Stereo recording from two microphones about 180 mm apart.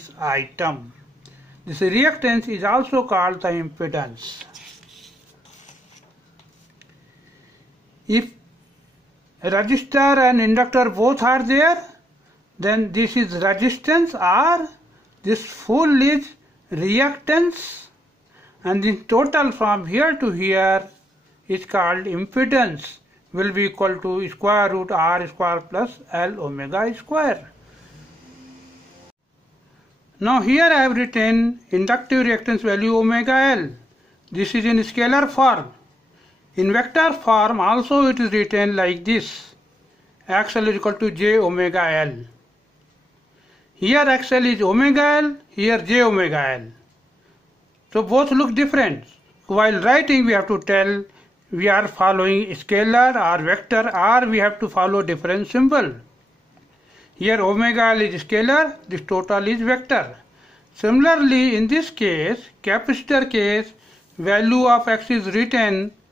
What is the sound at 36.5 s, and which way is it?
Speech, centre (ahead or behind).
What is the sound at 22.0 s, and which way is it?
Speech, 10° right (ahead or behind).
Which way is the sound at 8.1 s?
20° right (ahead or behind).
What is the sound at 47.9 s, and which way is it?
Speech, centre (ahead or behind).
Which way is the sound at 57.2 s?
5° right (ahead or behind).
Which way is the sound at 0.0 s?
15° right (ahead or behind).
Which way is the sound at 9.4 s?
20° right (ahead or behind).